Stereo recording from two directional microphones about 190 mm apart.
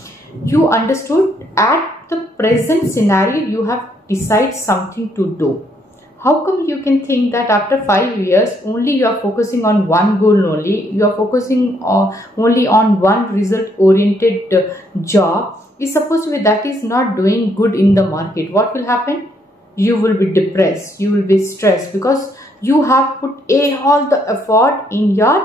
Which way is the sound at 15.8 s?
15° left (ahead or behind).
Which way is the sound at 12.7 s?
15° left (ahead or behind).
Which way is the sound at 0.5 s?
15° left (ahead or behind).